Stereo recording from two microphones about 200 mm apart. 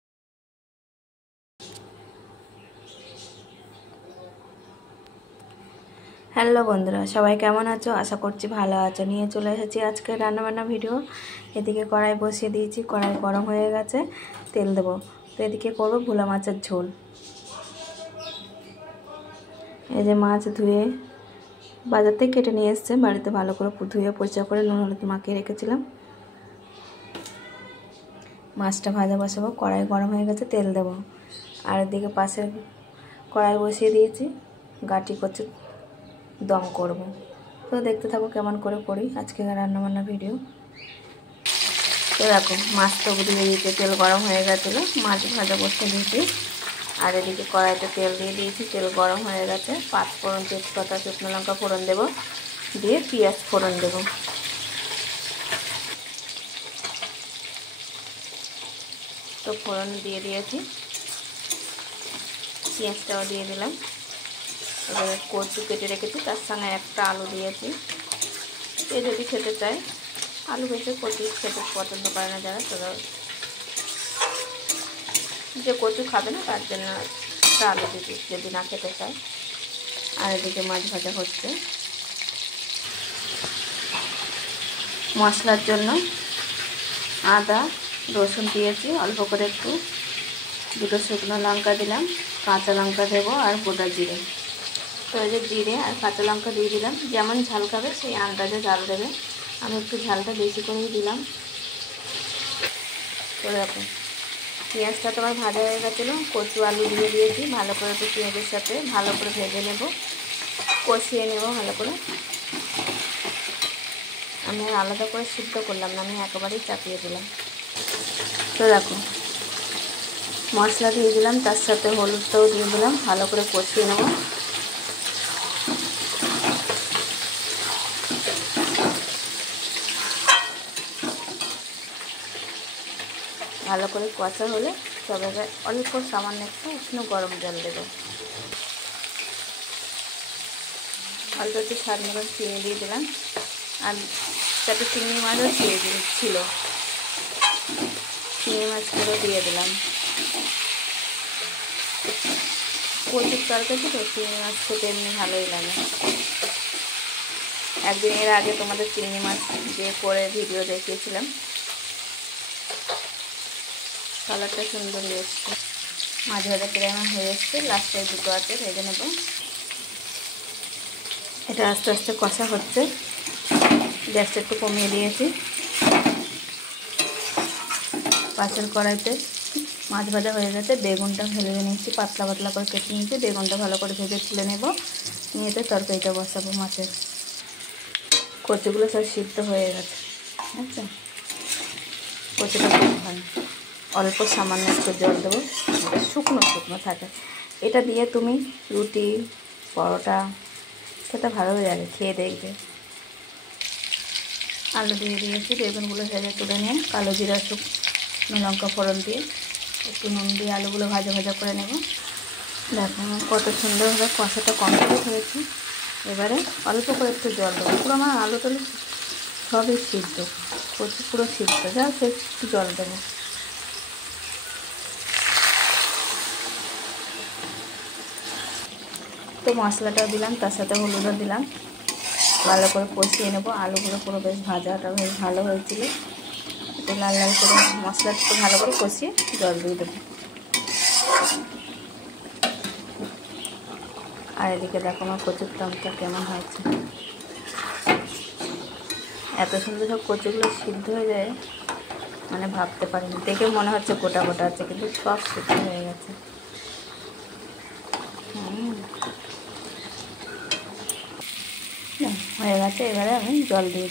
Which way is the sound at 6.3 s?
5° left (ahead or behind).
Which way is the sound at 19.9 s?
15° left (ahead or behind).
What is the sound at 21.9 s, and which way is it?
Speech, 15° left (ahead or behind).